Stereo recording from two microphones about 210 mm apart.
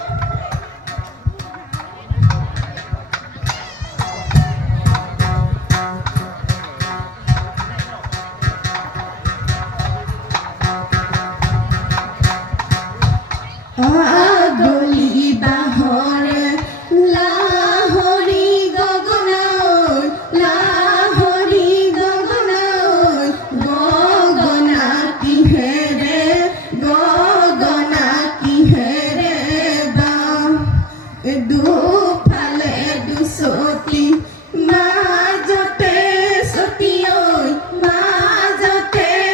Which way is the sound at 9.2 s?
40° left (ahead or behind).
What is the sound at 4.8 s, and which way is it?
Music, 40° left (ahead or behind).